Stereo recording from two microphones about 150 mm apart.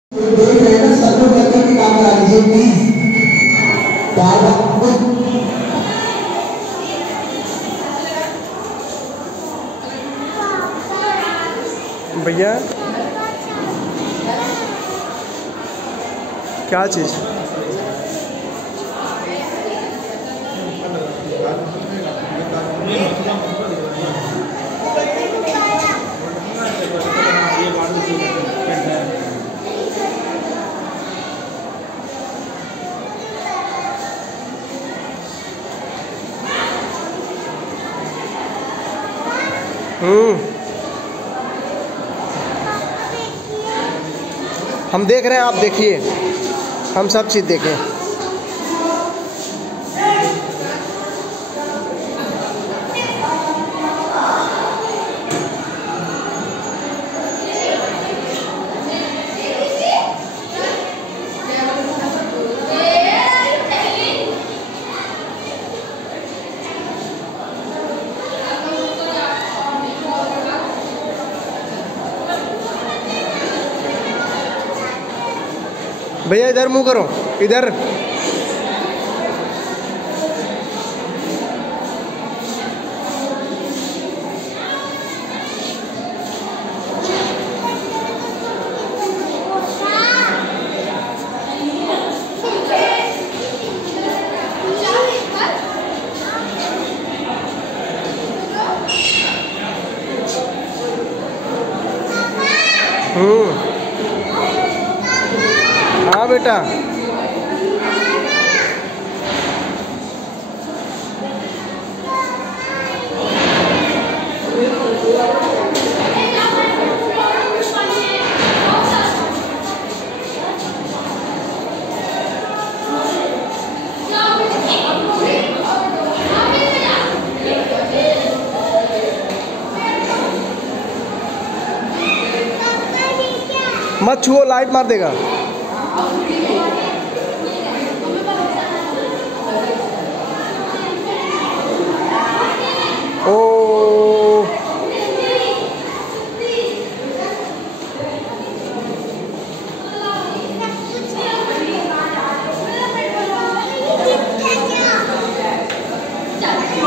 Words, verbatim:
सब लोग मिलकर के काम करा लीजिए प्लीज। भैया क्या चीज़ हम्म हम देख रहे हैं, आप देखिए, हम सब चीज़ देखें। भैया इधर मुंह करो, इधर। हम्म हाँ बेटा, मत छुओ, लाइट मार देगा। ओ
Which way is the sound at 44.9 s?
10° left (ahead or behind).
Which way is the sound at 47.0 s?
15° left (ahead or behind).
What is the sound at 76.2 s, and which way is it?
A man's voice, 10° left (ahead or behind).